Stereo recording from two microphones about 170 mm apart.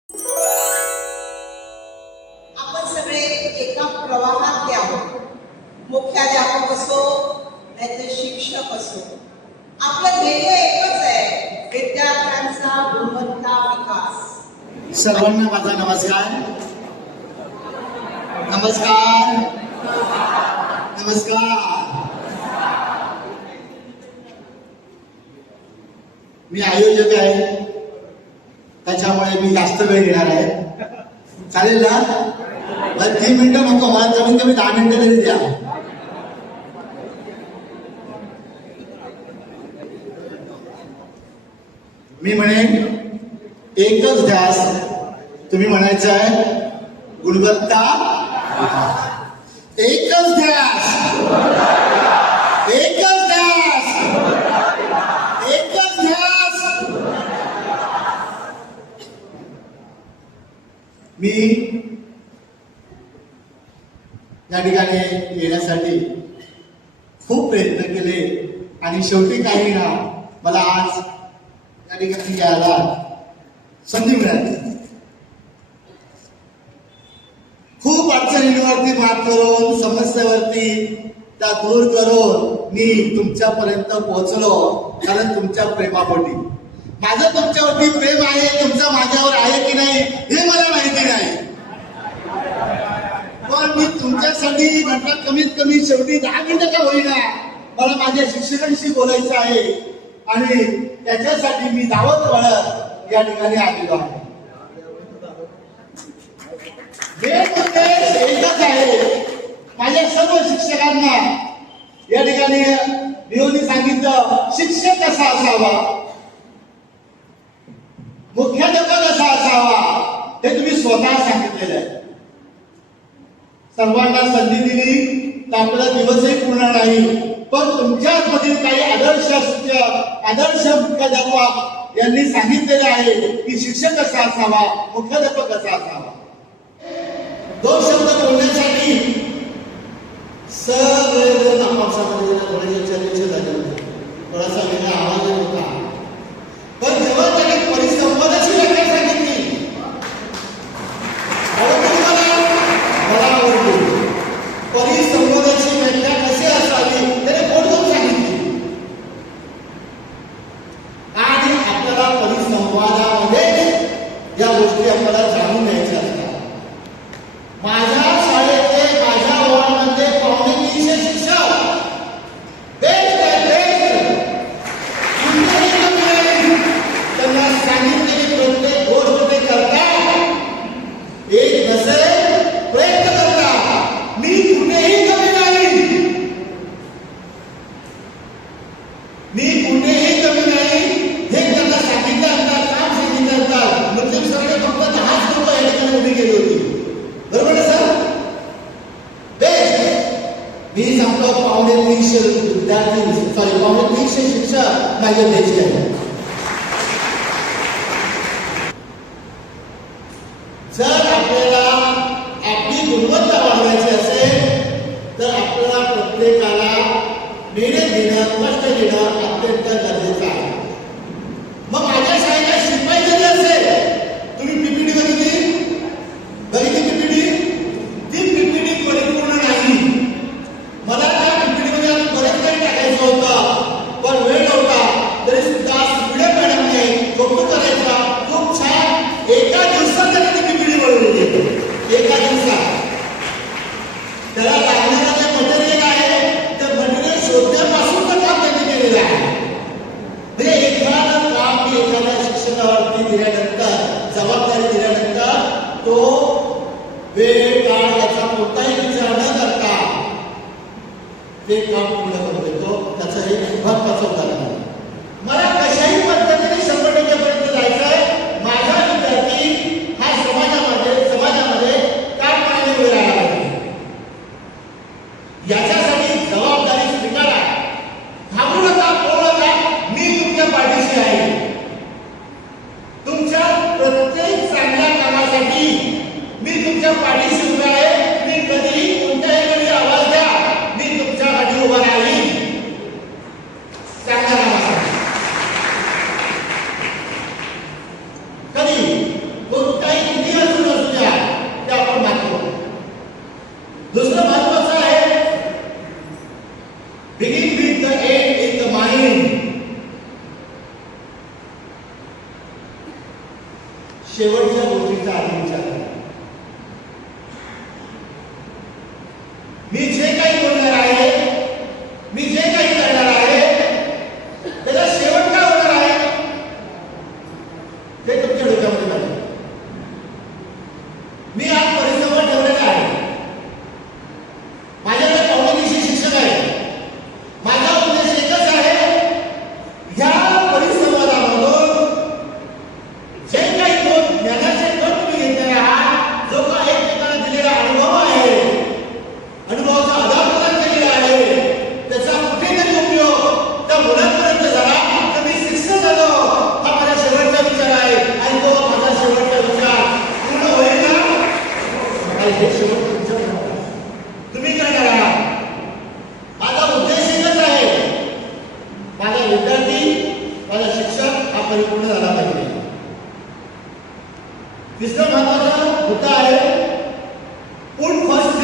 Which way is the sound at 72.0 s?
55° right (ahead or behind).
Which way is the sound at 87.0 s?
70° right (ahead or behind).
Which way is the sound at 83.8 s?
60° right (ahead or behind).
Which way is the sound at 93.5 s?
55° right (ahead or behind).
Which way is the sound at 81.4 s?
60° right (ahead or behind).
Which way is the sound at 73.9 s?
55° right (ahead or behind).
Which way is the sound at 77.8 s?
55° right (ahead or behind).